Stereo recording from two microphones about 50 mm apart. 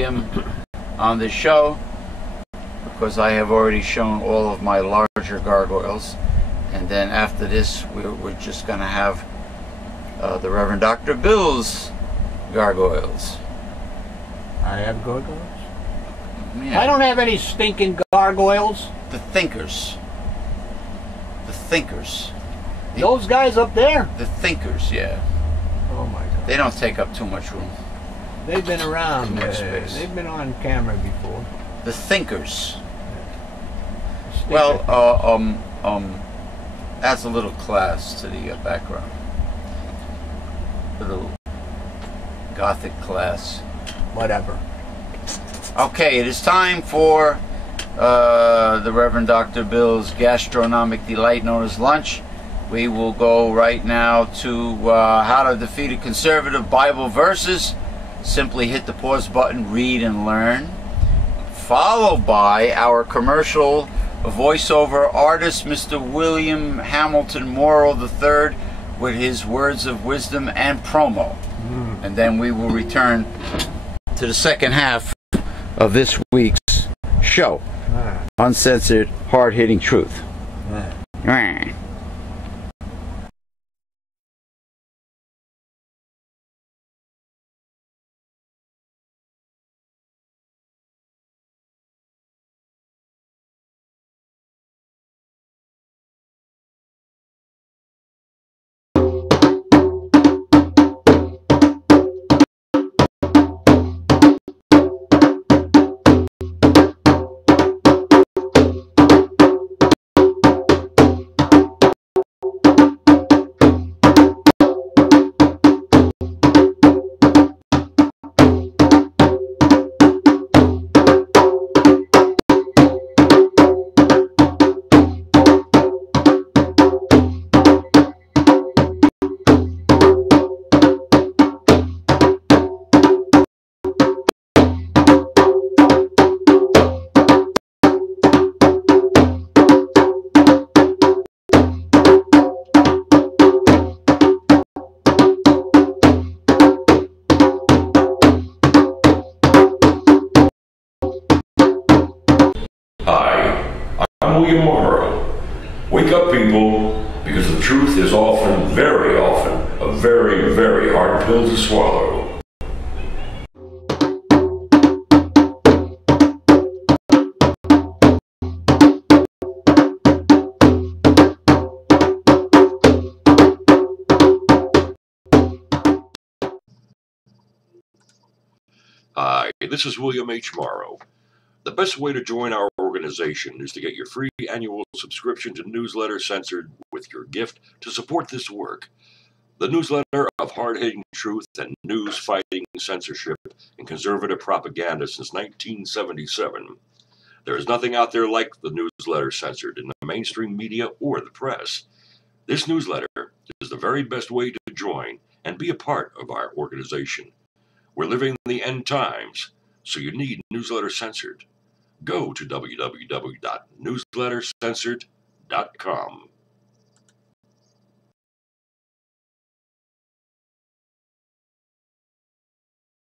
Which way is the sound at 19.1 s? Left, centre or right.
Centre.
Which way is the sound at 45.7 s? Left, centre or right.
Centre.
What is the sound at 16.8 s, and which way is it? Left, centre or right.
Speech, left.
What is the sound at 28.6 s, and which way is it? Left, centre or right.
Speech, centre.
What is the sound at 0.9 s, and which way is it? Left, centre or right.
Speech, centre.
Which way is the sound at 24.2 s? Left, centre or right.
Centre.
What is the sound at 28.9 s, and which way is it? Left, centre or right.
Speech, left.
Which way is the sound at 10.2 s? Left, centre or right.
Centre.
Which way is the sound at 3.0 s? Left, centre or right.
Centre.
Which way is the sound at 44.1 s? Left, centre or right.
Left.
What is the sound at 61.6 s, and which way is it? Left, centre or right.
Speech, centre.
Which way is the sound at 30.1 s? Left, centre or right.
Left.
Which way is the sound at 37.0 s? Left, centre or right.
Centre.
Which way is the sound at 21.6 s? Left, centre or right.
Centre.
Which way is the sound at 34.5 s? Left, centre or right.
Centre.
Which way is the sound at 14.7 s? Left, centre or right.
Left.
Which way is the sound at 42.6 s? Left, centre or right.
Centre.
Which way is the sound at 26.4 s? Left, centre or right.
Centre.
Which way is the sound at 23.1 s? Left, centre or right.
Left.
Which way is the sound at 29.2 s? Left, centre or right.
Centre.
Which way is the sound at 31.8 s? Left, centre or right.
Centre.